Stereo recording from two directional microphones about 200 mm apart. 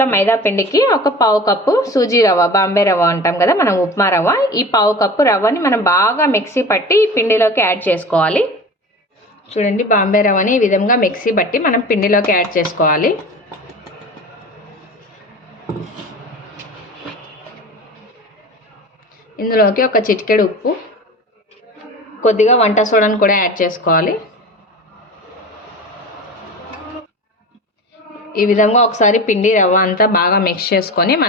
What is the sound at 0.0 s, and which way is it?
A woman's voice, 10° left (ahead or behind).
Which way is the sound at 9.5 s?
35° left (ahead or behind).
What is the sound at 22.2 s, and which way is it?
Speech, 35° left (ahead or behind).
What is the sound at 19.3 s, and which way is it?
A woman's voice, 50° left (ahead or behind).